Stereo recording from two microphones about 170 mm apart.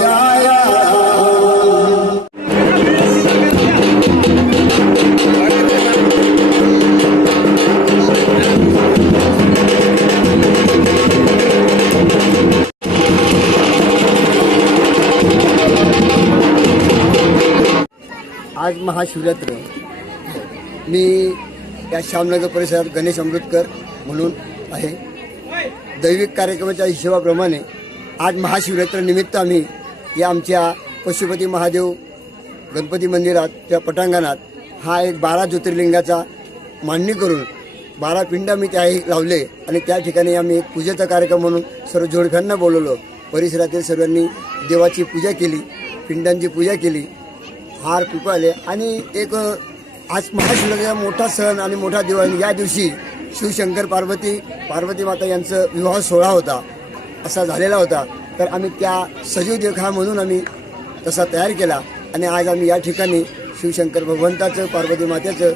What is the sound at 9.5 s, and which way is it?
Music, 45° right (ahead or behind).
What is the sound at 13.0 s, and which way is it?
Music, 35° right (ahead or behind).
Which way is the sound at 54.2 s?
20° right (ahead or behind).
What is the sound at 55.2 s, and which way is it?
A man's voice, 5° right (ahead or behind).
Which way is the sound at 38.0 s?
5° right (ahead or behind).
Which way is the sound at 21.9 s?
Centre (ahead or behind).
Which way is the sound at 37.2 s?
20° right (ahead or behind).